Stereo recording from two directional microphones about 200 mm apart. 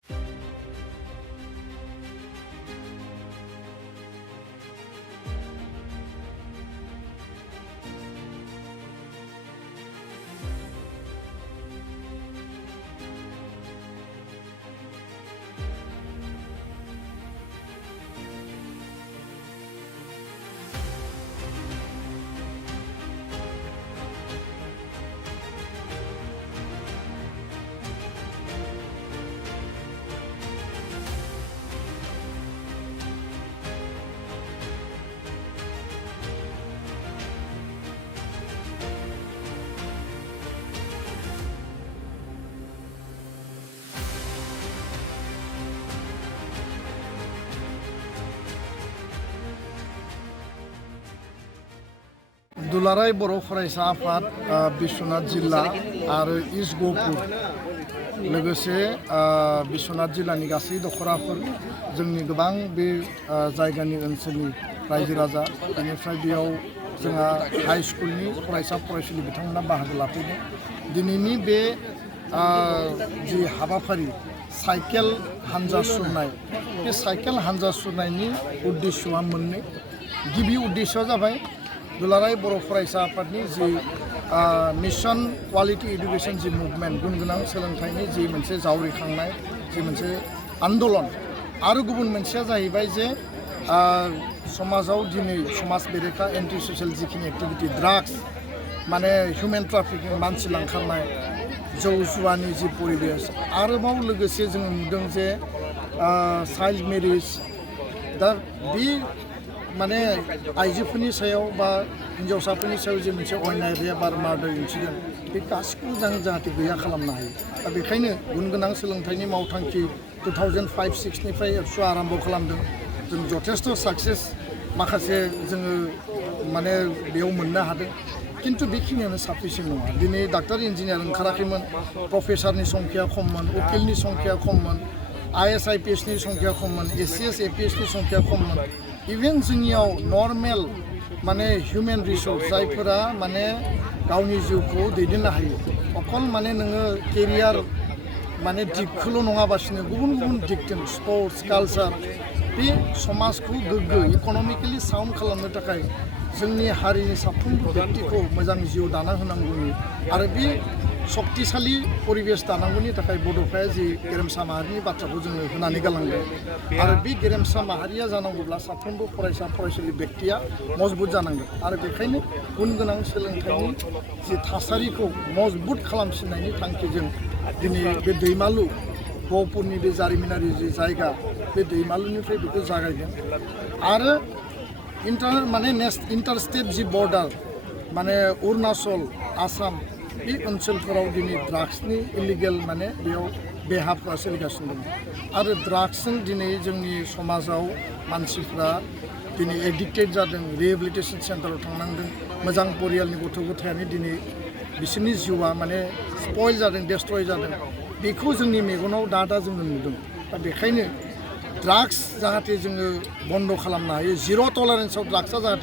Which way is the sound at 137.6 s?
30° right (ahead or behind).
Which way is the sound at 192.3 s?
5° right (ahead or behind).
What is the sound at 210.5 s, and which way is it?
Speech, 5° right (ahead or behind).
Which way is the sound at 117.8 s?
5° right (ahead or behind).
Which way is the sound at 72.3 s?
5° right (ahead or behind).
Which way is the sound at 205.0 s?
10° right (ahead or behind).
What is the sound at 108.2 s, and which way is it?
A man's voice, 10° right (ahead or behind).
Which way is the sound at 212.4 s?
30° right (ahead or behind).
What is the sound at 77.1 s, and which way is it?
Speech, 5° right (ahead or behind).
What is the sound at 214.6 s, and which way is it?
Speech, 10° right (ahead or behind).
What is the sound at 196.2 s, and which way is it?
Speech, 10° right (ahead or behind).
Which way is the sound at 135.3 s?
10° right (ahead or behind).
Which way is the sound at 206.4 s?
5° right (ahead or behind).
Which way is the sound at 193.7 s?
10° right (ahead or behind).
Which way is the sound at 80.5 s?
5° right (ahead or behind).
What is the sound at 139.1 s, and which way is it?
Speech, 5° right (ahead or behind).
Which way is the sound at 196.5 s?
30° right (ahead or behind).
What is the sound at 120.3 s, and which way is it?
Speech, 10° right (ahead or behind).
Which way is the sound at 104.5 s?
30° right (ahead or behind).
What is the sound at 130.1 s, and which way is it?
Speech, 5° right (ahead or behind).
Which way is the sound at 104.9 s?
10° right (ahead or behind).